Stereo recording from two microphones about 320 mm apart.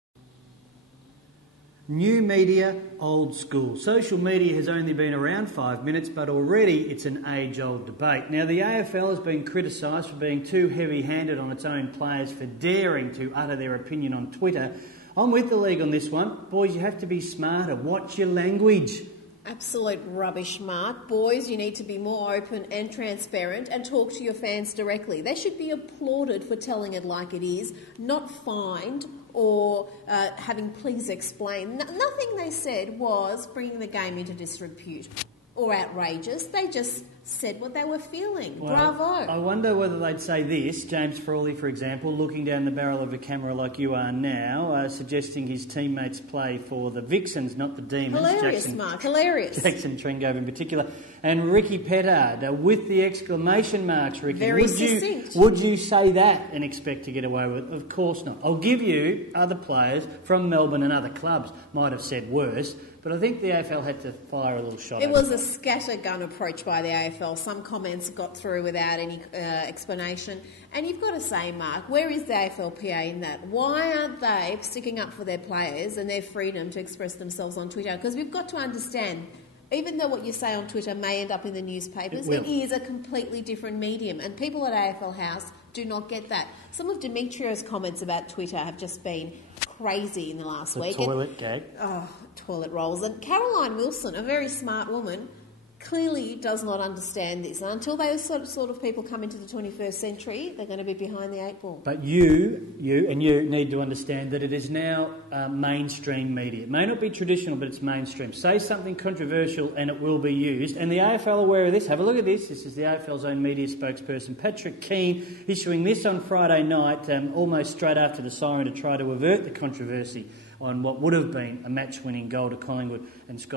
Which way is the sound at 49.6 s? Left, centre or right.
Right.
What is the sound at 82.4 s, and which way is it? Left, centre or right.
A woman's voice, left.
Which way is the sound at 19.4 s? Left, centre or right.
Left.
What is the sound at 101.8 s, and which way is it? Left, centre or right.
Speech, right.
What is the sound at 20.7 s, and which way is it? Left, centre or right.
A woman's voice, left.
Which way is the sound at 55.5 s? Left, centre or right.
Centre.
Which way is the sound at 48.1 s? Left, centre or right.
Left.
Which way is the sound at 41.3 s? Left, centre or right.
Right.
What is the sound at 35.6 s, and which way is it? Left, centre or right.
A woman's voice, left.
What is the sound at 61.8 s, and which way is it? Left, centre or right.
A man's voice, right.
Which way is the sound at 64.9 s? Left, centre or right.
Left.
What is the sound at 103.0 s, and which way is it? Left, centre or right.
A man's voice, centre.